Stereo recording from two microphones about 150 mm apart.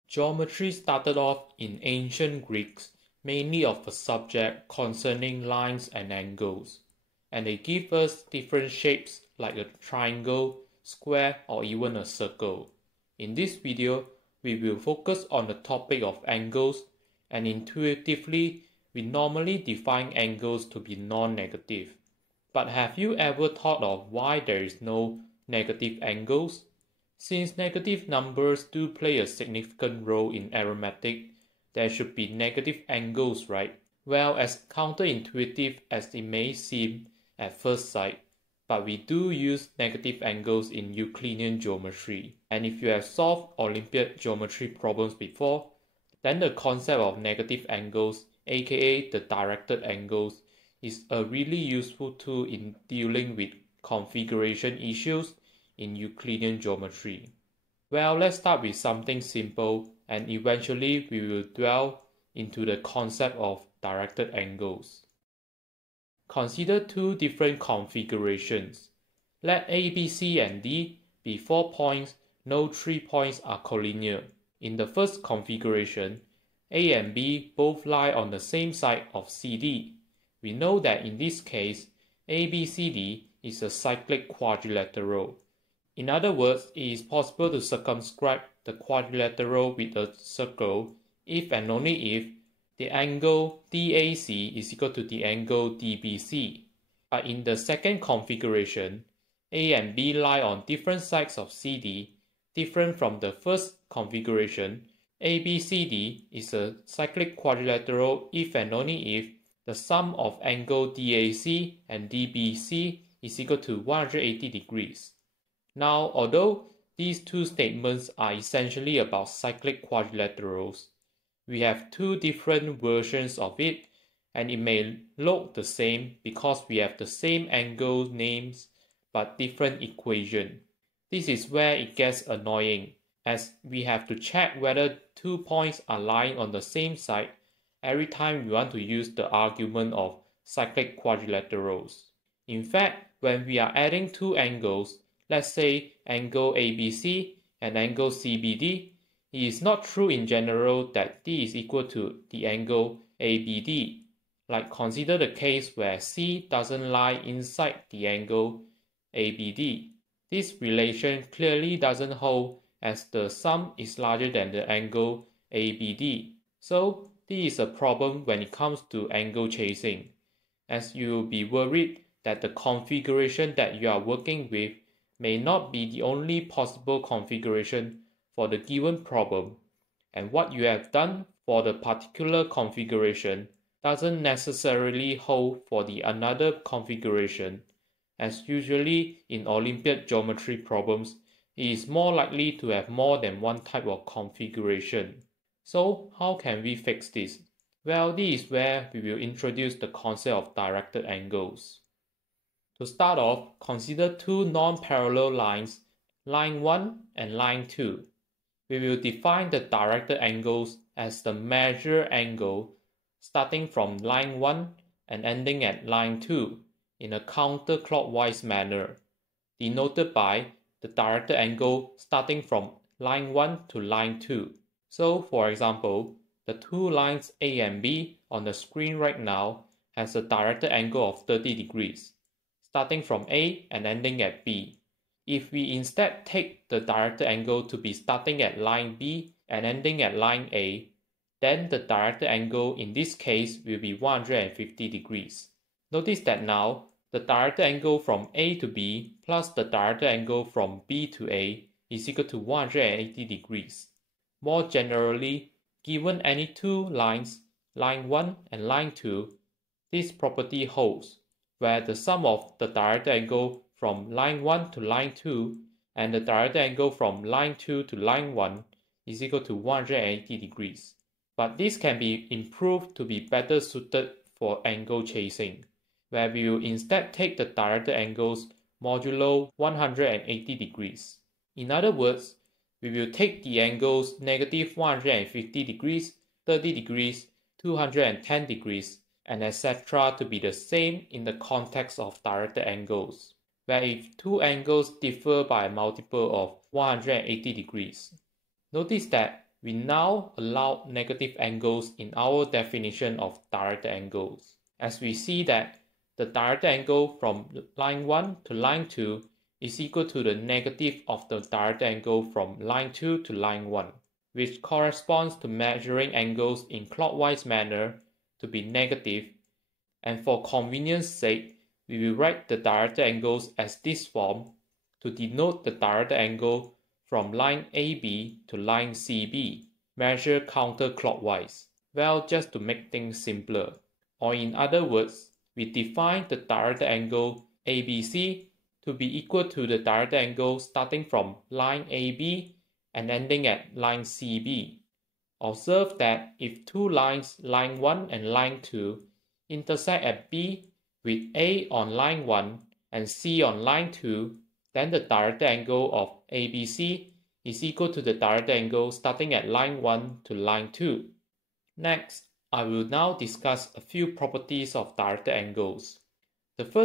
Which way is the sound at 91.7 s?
40° left (ahead or behind).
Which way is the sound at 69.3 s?
35° left (ahead or behind).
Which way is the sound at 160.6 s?
40° left (ahead or behind).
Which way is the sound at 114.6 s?
40° left (ahead or behind).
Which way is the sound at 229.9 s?
35° left (ahead or behind).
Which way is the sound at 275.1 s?
35° left (ahead or behind).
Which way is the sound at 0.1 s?
40° left (ahead or behind).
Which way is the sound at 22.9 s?
40° left (ahead or behind).